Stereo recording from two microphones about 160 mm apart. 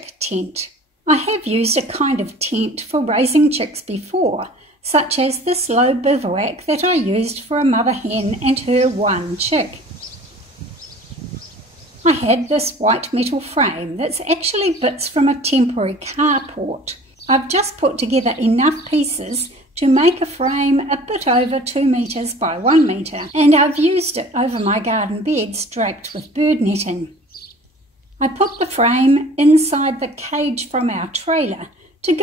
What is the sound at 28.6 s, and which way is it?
A woman's voice, 45° right (ahead or behind).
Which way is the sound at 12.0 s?
40° right (ahead or behind).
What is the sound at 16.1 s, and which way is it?
A woman's voice, 45° right (ahead or behind).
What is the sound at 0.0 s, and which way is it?
Speech, 45° right (ahead or behind).